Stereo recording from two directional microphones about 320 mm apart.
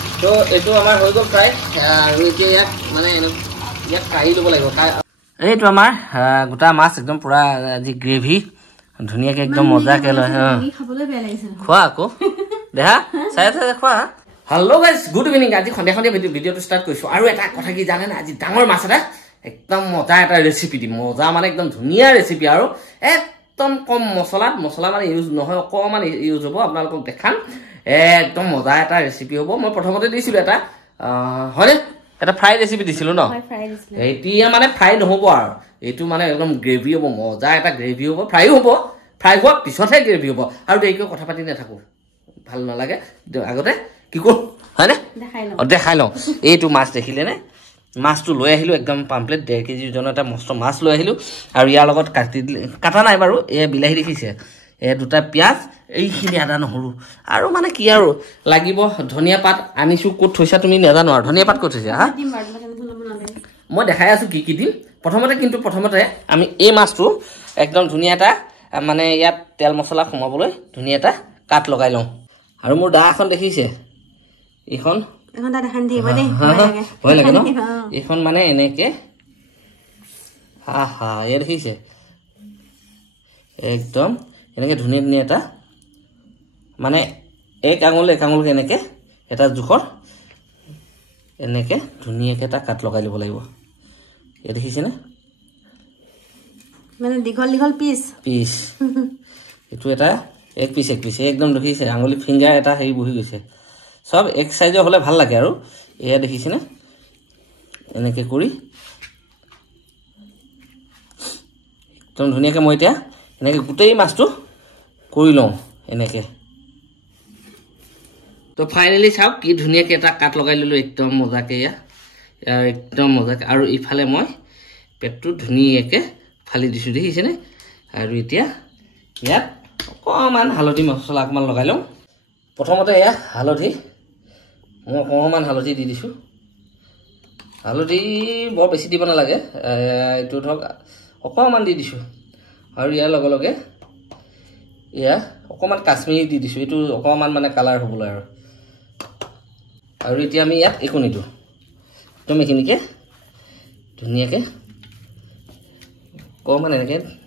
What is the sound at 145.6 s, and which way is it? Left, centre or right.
Speech, left.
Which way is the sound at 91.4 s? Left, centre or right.
Left.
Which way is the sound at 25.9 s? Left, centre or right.
Left.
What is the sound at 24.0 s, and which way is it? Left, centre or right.
Speech, left.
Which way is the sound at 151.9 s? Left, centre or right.
Left.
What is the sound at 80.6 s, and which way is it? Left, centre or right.
Speech, left.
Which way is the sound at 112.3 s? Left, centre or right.
Centre.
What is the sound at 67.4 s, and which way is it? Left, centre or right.
Speech, centre.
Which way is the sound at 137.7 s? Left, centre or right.
Left.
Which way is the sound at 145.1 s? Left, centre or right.
Centre.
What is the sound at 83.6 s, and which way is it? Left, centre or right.
Speech, centre.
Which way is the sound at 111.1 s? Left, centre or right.
Centre.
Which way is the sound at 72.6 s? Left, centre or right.
Left.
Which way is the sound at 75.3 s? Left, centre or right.
Centre.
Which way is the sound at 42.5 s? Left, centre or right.
Centre.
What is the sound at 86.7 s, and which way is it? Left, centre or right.
A man's voice, centre.